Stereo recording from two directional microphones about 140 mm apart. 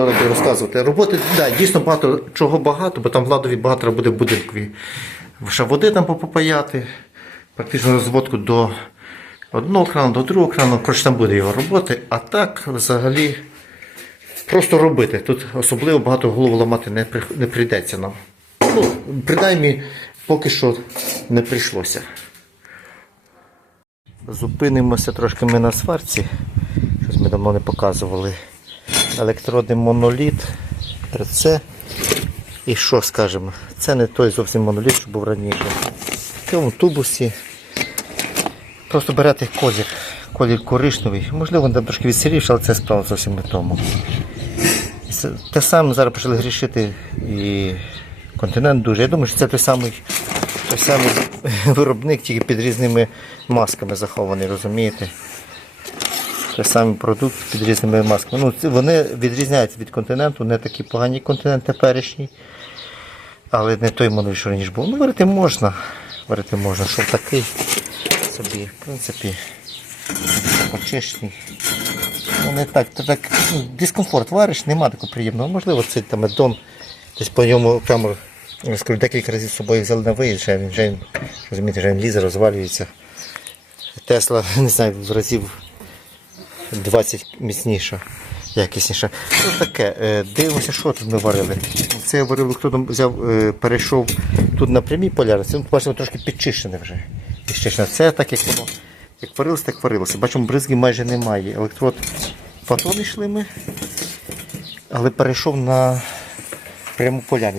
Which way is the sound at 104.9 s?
Centre (ahead or behind).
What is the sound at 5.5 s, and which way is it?
Speech, 15° right (ahead or behind).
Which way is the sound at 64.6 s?
5° right (ahead or behind).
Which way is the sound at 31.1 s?
20° right (ahead or behind).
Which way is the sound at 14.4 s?
Centre (ahead or behind).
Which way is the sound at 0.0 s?
25° right (ahead or behind).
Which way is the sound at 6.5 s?
5° left (ahead or behind).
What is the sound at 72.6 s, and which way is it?
Speech, centre (ahead or behind).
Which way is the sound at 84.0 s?
Centre (ahead or behind).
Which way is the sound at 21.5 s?
20° right (ahead or behind).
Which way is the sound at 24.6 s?
15° right (ahead or behind).